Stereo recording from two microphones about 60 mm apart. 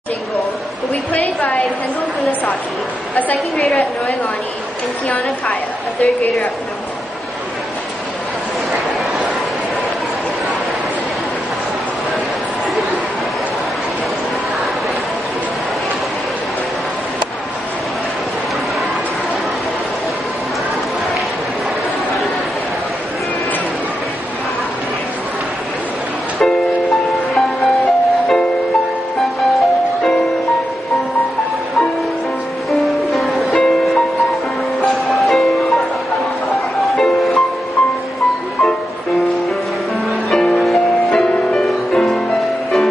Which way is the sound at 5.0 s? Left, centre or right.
Left.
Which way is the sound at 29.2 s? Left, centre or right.
Centre.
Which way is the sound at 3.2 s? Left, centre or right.
Left.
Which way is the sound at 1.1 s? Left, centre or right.
Left.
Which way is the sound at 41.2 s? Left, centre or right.
Centre.